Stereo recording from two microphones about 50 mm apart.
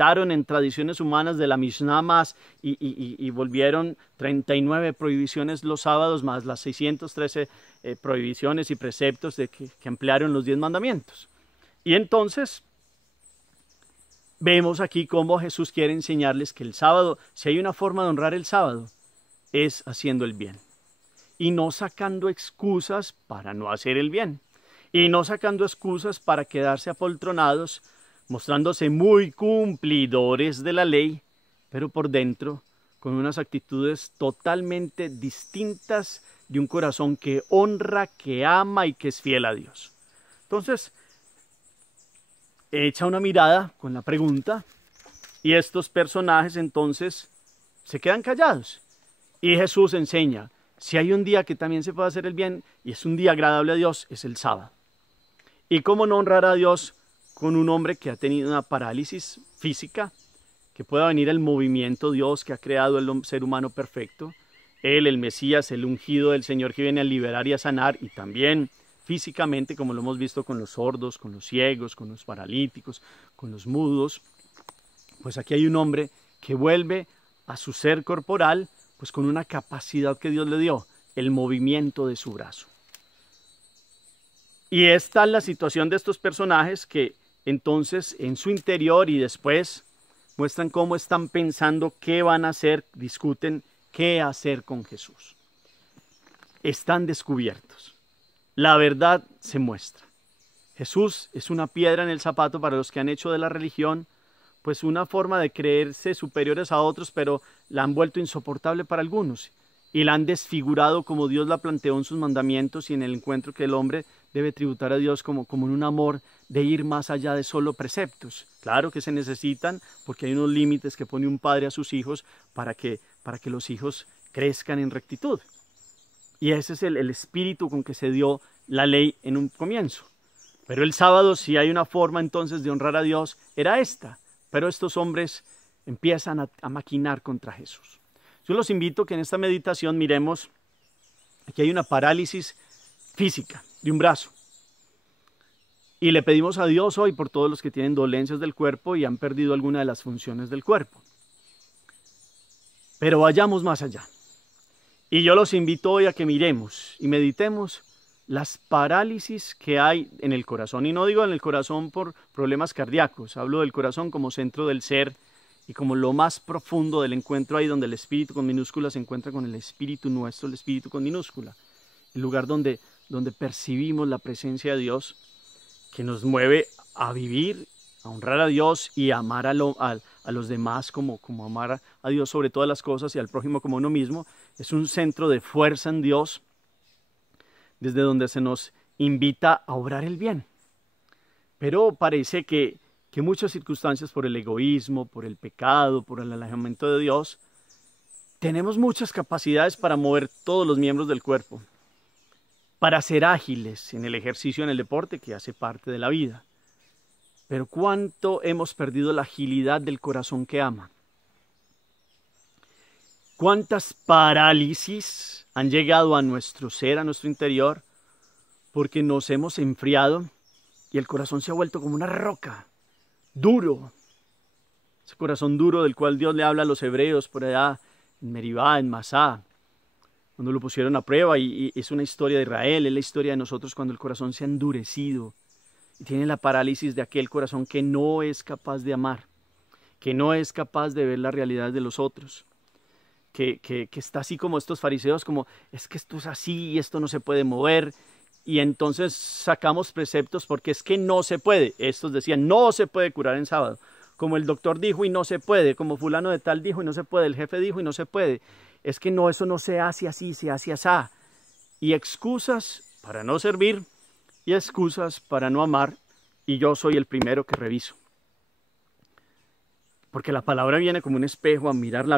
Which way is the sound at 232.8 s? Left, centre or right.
Centre.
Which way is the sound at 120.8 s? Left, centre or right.
Right.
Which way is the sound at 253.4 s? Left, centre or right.
Right.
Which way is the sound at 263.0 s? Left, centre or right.
Centre.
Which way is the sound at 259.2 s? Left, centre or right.
Right.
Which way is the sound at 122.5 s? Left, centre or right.
Right.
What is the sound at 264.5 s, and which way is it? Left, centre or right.
Speech, centre.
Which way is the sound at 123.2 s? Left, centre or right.
Centre.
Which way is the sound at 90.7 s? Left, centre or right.
Centre.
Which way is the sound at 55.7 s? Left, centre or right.
Centre.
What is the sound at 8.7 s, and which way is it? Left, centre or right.
Speech, centre.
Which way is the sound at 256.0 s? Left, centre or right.
Right.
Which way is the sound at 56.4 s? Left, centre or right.
Centre.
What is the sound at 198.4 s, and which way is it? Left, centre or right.
A man's voice, centre.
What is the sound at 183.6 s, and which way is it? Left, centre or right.
A man's voice, centre.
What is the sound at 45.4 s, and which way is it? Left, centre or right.
Speech, right.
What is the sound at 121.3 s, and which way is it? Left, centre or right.
Speech, centre.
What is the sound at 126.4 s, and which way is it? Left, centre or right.
A man's voice, centre.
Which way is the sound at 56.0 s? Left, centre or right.
Centre.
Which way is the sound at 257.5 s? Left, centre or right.
Centre.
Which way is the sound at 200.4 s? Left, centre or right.
Centre.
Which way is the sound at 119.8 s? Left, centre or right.
Centre.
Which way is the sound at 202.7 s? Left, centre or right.
Centre.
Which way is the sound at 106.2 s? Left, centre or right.
Centre.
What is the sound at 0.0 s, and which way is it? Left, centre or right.
Speech, centre.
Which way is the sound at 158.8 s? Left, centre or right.
Centre.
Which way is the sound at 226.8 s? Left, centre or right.
Centre.